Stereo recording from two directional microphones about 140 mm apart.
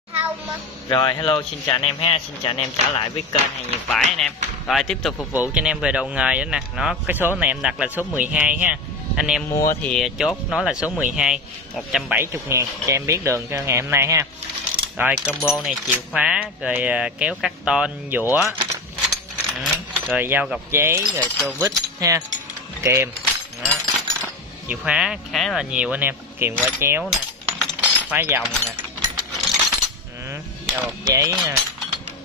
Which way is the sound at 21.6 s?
20° right (ahead or behind).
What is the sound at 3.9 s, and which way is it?
Speech, centre (ahead or behind).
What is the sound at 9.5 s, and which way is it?
Speech, 25° left (ahead or behind).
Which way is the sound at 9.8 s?
5° left (ahead or behind).